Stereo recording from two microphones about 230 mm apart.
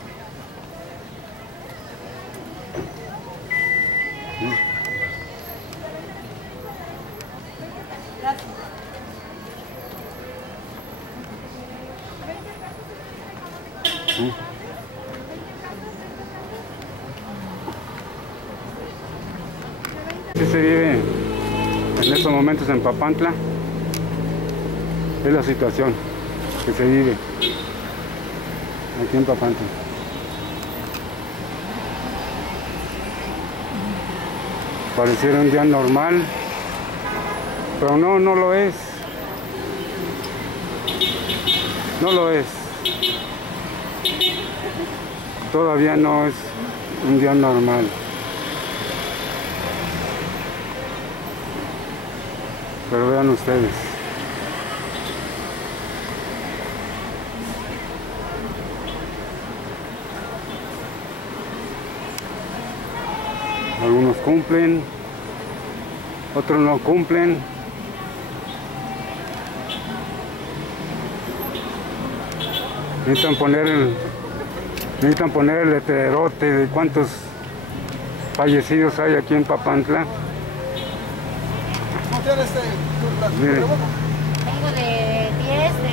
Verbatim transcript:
Hmm. ¿Qué se vive en estos momentos en Papantla? Es la situación que se vive aquí en Papantla. Pareciera un día normal, pero no, no lo es. No lo es. Todavía no es un día normal. Pero vean ustedes. Algunos cumplen, otros no cumplen. Necesitan poner el, necesitan poner el letrerote de cuántos fallecidos hay aquí en Papantla. Miren. Tengo de diez, de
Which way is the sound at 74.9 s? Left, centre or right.
Centre.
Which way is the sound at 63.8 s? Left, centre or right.
Centre.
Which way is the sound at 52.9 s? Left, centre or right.
Centre.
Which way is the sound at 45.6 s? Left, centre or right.
Centre.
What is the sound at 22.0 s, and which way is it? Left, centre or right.
Speech, centre.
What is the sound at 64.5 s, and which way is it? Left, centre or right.
Speech, centre.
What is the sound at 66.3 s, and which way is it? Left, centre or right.
Speech, centre.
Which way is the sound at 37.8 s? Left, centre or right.
Centre.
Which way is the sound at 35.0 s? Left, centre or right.
Centre.